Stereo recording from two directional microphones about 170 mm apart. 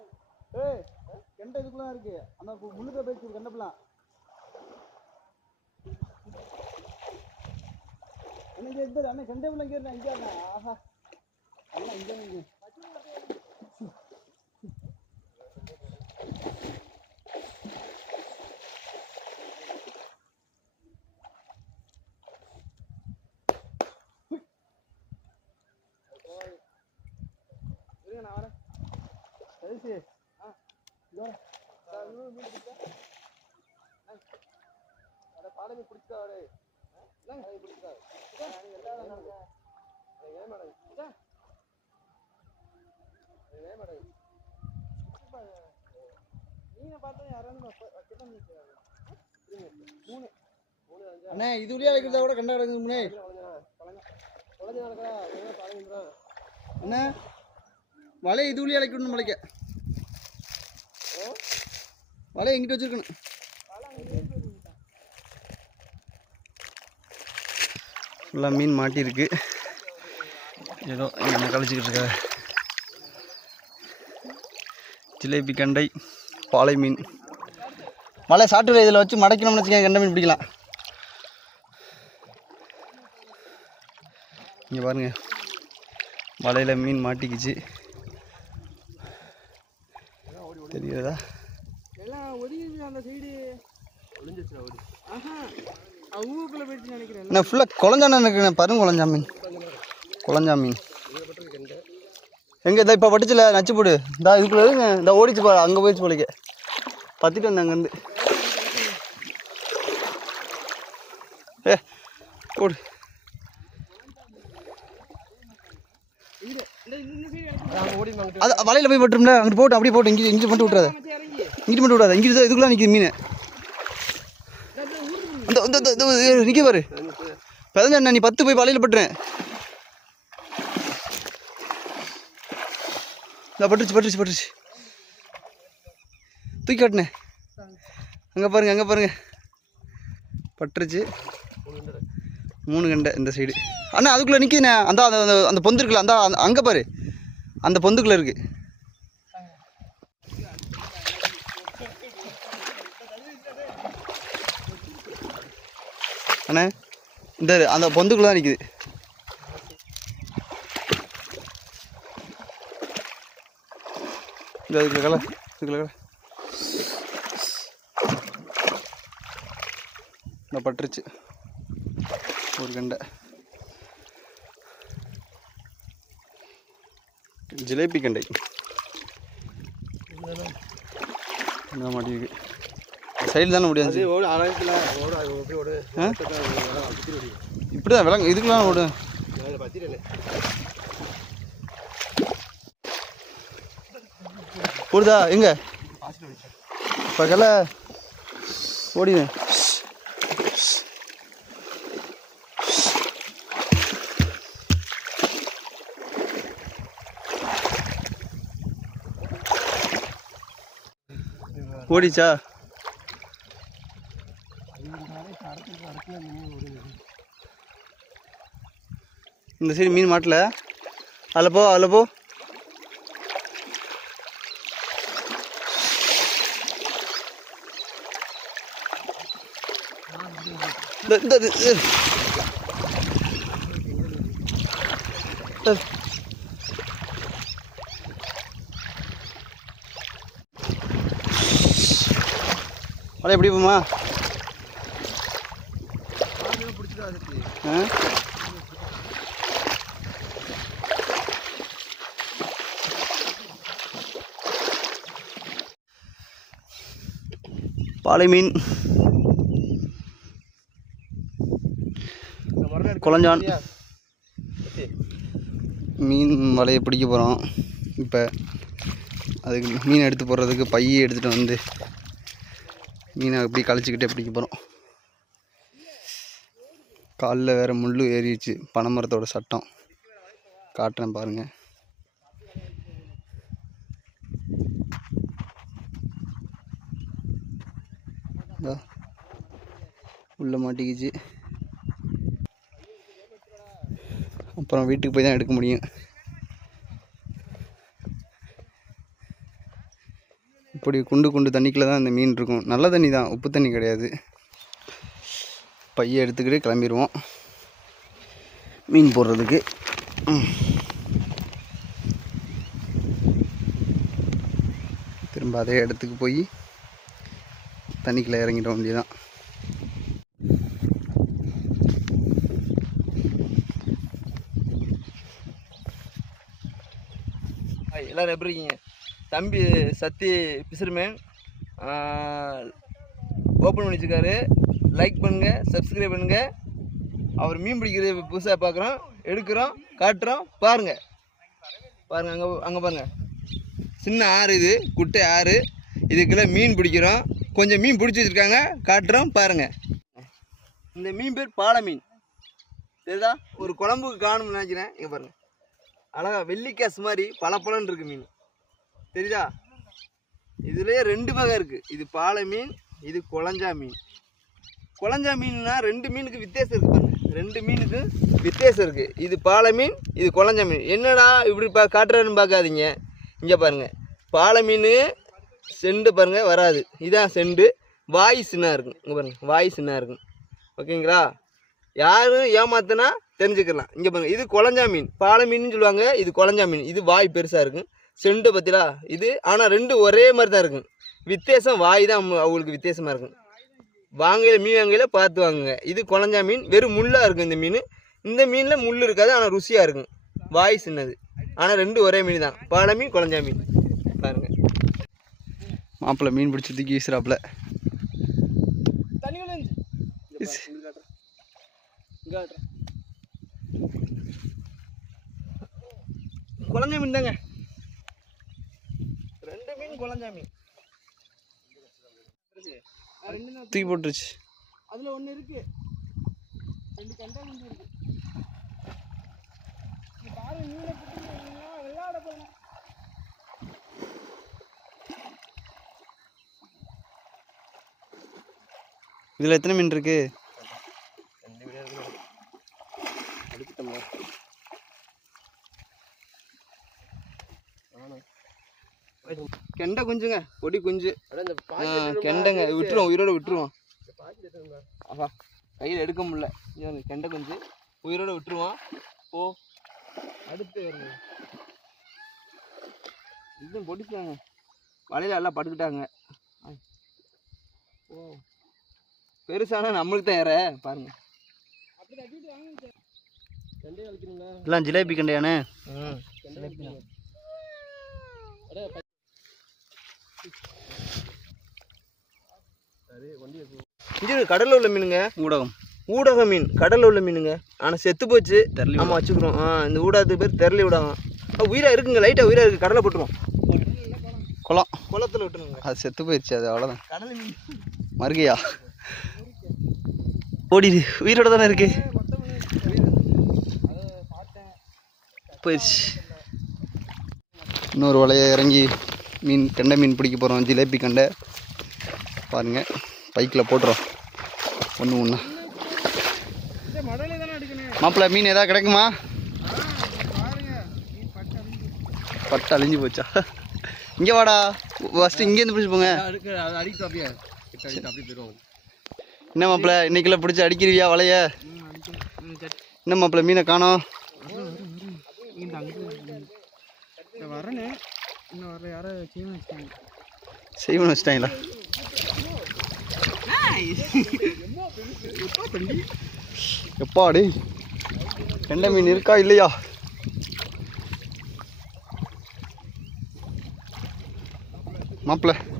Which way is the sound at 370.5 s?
25° left (ahead or behind).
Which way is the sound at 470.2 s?
30° left (ahead or behind).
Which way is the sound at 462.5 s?
35° right (ahead or behind).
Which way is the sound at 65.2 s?
60° left (ahead or behind).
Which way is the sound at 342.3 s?
30° left (ahead or behind).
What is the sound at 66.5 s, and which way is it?
Slosh, 60° left (ahead or behind).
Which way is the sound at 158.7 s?
25° right (ahead or behind).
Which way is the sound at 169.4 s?
10° left (ahead or behind).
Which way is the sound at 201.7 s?
35° right (ahead or behind).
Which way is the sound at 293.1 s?
5° left (ahead or behind).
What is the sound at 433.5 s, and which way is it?
Boat, 20° right (ahead or behind).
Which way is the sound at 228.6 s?
40° left (ahead or behind).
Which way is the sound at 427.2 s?
15° right (ahead or behind).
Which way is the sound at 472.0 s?
45° right (ahead or behind).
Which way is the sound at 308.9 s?
20° left (ahead or behind).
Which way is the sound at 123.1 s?
30° right (ahead or behind).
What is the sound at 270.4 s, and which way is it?
Speech, 15° right (ahead or behind).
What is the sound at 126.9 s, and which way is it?
Rowboat, 20° right (ahead or behind).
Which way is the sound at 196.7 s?
5° left (ahead or behind).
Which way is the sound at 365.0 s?
15° left (ahead or behind).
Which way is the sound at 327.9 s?
10° left (ahead or behind).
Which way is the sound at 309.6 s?
5° left (ahead or behind).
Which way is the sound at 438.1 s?
20° right (ahead or behind).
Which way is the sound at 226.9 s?
20° left (ahead or behind).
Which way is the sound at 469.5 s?
15° left (ahead or behind).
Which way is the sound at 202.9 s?
25° left (ahead or behind).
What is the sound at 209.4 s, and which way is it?
Boat, 15° left (ahead or behind).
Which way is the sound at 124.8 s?
40° right (ahead or behind).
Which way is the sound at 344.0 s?
80° left.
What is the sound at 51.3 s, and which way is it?
A man's voice, 90° left.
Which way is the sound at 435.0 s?
15° left (ahead or behind).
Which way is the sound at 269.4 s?
Centre (ahead or behind).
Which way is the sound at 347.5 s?
85° left.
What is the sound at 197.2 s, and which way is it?
Speech, 15° left (ahead or behind).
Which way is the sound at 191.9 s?
10° left (ahead or behind).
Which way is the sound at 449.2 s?
15° left (ahead or behind).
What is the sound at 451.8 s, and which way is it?
Speech, 40° left (ahead or behind).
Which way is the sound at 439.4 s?
5° left (ahead or behind).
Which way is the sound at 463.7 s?
25° left (ahead or behind).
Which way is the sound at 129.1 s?
15° right (ahead or behind).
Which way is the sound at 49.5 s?
90° left.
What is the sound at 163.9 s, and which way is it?
Rowboat, 5° right (ahead or behind).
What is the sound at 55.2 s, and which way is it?
A man's voice, 90° left.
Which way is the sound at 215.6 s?
10° left (ahead or behind).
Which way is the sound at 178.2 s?
25° left (ahead or behind).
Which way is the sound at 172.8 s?
5° left (ahead or behind).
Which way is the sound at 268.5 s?
5° right (ahead or behind).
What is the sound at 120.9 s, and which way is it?
Rowboat, 40° right (ahead or behind).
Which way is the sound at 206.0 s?
45° right (ahead or behind).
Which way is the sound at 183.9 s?
50° right (ahead or behind).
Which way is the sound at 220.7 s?
35° left (ahead or behind).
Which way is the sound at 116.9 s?
40° right (ahead or behind).